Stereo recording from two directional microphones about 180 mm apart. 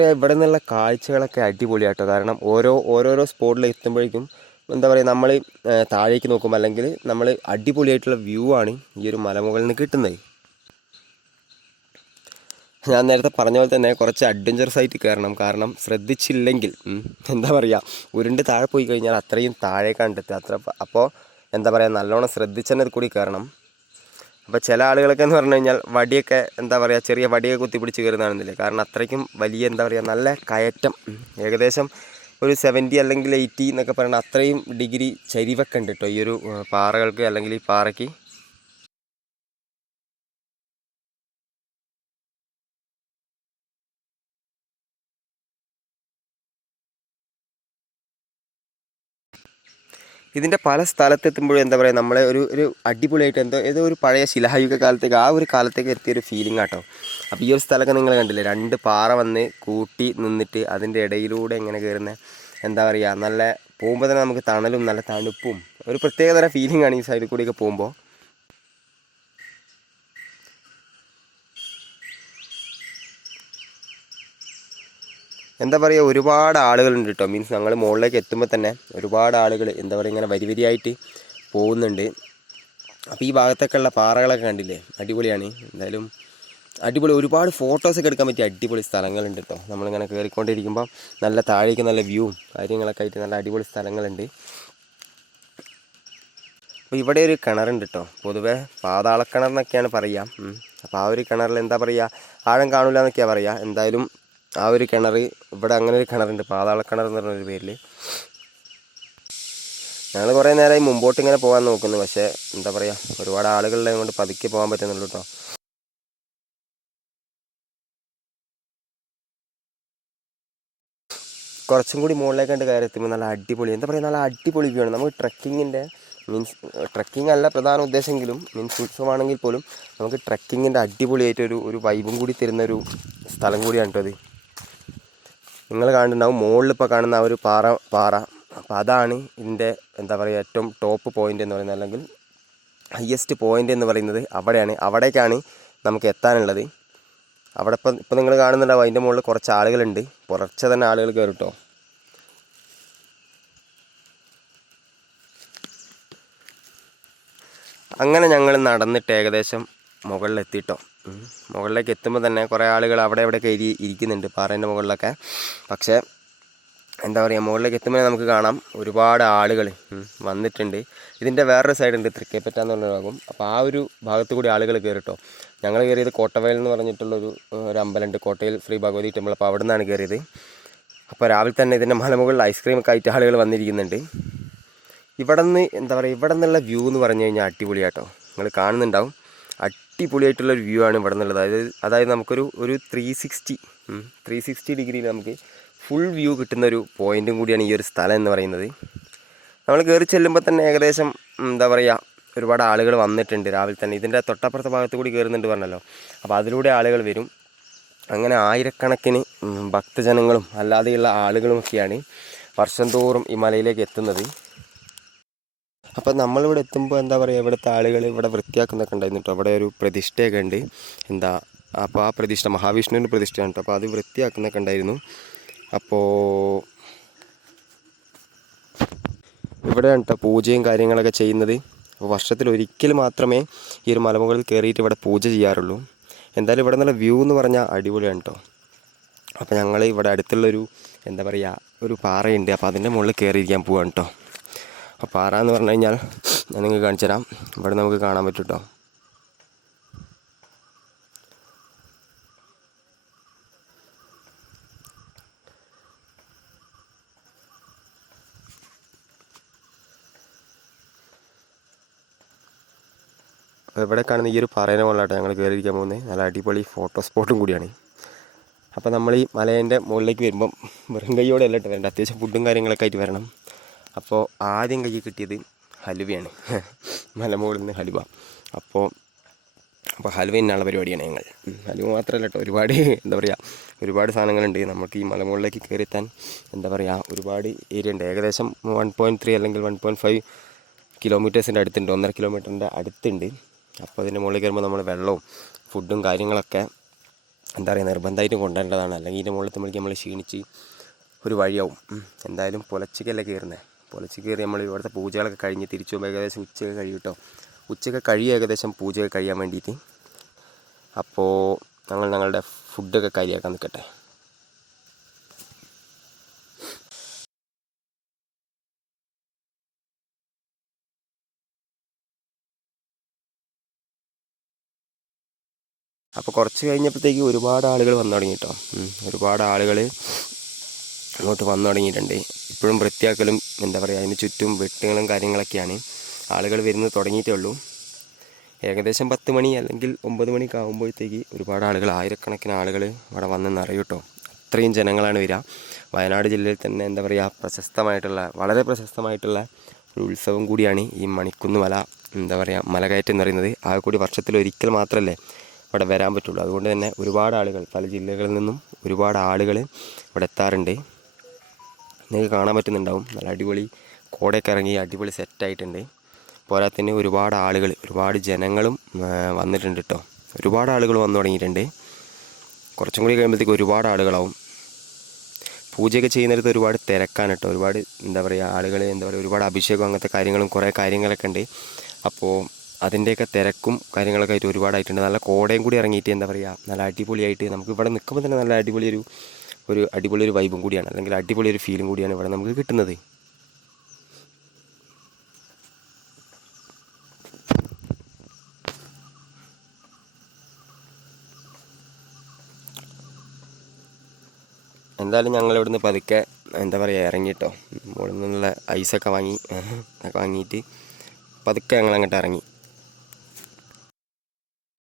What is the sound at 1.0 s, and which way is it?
Speech, 20° right (ahead or behind).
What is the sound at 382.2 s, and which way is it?
Speech, 50° right (ahead or behind).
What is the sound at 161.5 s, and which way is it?
Speech, 5° right (ahead or behind).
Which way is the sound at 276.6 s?
10° right (ahead or behind).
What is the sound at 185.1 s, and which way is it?
Speech, 10° right (ahead or behind).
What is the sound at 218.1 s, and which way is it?
Speech, 30° right (ahead or behind).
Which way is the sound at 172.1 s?
20° right (ahead or behind).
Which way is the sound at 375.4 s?
55° right (ahead or behind).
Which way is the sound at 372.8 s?
55° right (ahead or behind).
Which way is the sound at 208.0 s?
15° right (ahead or behind).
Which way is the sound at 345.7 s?
50° right (ahead or behind).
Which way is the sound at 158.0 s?
10° right (ahead or behind).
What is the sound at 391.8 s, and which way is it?
Speech, 40° right (ahead or behind).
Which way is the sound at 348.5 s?
30° right (ahead or behind).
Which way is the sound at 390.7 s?
45° right (ahead or behind).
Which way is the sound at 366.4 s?
30° right (ahead or behind).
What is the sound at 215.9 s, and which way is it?
Speech, 30° right (ahead or behind).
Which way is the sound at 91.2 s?
20° right (ahead or behind).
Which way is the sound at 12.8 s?
20° right (ahead or behind).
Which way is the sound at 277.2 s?
25° right (ahead or behind).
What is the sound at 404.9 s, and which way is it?
Speech, 25° right (ahead or behind).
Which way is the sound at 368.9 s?
50° right (ahead or behind).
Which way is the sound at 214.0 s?
35° right (ahead or behind).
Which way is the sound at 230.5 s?
35° right (ahead or behind).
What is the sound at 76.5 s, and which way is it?
Speech, centre (ahead or behind).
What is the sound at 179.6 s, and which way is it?
Speech, 10° right (ahead or behind).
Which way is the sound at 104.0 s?
5° right (ahead or behind).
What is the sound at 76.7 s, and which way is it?
Speech, 10° left (ahead or behind).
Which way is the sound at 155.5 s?
60° right (ahead or behind).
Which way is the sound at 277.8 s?
45° right (ahead or behind).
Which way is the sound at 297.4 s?
30° right (ahead or behind).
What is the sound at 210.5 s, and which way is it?
Speech, 25° right (ahead or behind).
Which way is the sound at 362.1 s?
50° right (ahead or behind).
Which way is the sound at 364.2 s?
40° right (ahead or behind).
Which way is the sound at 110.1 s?
10° right (ahead or behind).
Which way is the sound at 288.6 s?
35° right (ahead or behind).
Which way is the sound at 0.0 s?
30° right (ahead or behind).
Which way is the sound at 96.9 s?
10° right (ahead or behind).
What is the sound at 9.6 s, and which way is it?
Speech, 45° right (ahead or behind).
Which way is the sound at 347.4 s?
10° right (ahead or behind).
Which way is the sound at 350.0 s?
50° right (ahead or behind).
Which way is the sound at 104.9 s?
30° right (ahead or behind).